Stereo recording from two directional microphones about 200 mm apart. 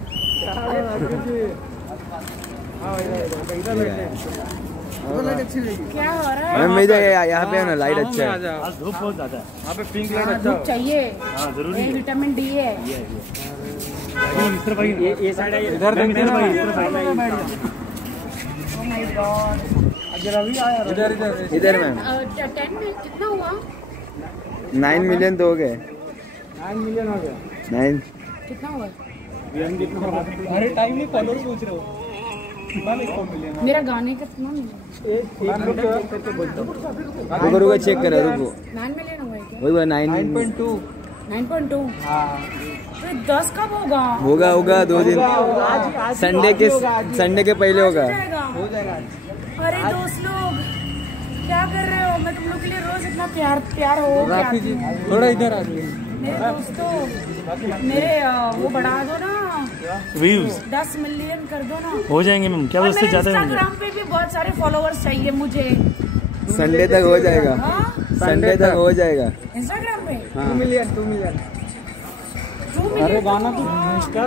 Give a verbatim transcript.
क्या हो रहा है? मैं इधर यहाँ पे है ना, लाइट अच्छा है। आज धूप बहुत ज्यादा है यहाँ पे, पिंक लाइट अच्छा है। चाहिए हाँ जरूरी, विटामिन डी है। ये साइड है, इधर देखते ना। इधर इधर इधर मैम टेन में कितना हुआ? नाइन मिलियन तो हो गए। नाइन मिलियन हो गया। नाइन कितना हुआ? अरे टाइम नहीं फॉलो पूछ रहे हो। मेरा गाने का कितना मिला? रुको रुको चेक करो, रुको। नाइन मिलियन हुआ है क्या? वही हुआ nine point two. Nine point two हाँ। तो दस कब होगा? होगा होगा दो दिन, संडे के संडे के पहले होगा। हो जाएगा। अरे दोस्त लोग क्या कर रहे हो? मैं तुम लोग के लिए रोज इतना प्यार प्यार हो गया। थोड़ा इधर आ मेरे दोस्तों, मेरे वो बढ़ा दो ना व्यूज, दस मिलियन कर दो ना। हो जाएंगे मैम, क्या उससे ज्यादा? इंस्टाग्राम पे भी बहुत सारे फॉलोअर्स चाहिए मुझे। संडे तक हो जाएगा। संडे तक हो जाएगा इंस्टाग्राम पे। Two million two million. अरे गाना तो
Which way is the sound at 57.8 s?
15° left (ahead or behind).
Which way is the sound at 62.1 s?
15° left (ahead or behind).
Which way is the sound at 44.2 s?
20° left (ahead or behind).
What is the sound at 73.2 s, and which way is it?
Speech, 25° left (ahead or behind).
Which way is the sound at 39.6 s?
20° left (ahead or behind).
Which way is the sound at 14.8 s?
15° left (ahead or behind).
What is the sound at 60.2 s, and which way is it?
Speech, 20° left (ahead or behind).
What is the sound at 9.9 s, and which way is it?
A man's voice, 15° left (ahead or behind).